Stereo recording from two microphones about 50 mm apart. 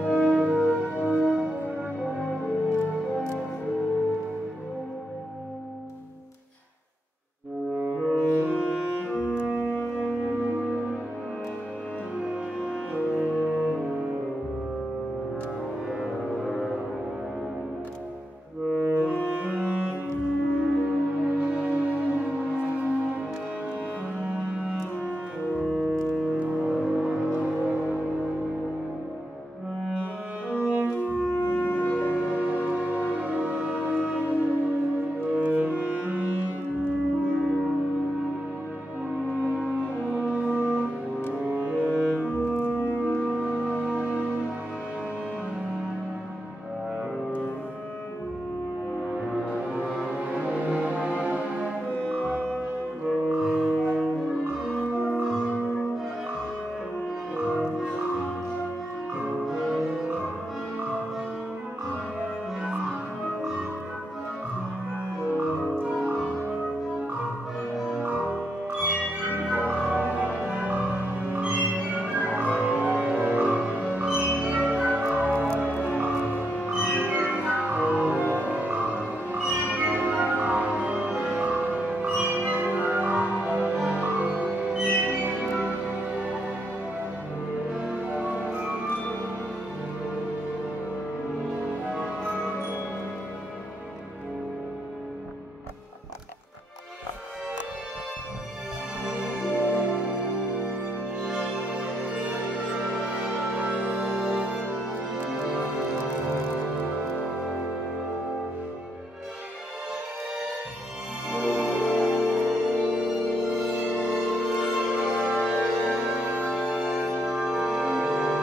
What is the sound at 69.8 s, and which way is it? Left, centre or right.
Music, right.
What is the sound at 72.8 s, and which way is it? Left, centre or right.
Music, right.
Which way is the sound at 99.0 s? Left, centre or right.
Right.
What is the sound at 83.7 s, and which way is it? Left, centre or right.
Music, centre.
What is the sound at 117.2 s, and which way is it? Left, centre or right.
Music, centre.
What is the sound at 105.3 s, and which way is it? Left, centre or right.
Music, centre.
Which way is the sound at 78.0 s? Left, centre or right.
Right.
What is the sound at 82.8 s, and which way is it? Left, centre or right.
Music, right.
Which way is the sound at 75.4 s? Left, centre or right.
Left.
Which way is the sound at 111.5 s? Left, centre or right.
Left.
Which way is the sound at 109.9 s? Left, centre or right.
Right.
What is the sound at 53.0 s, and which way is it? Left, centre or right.
Music, centre.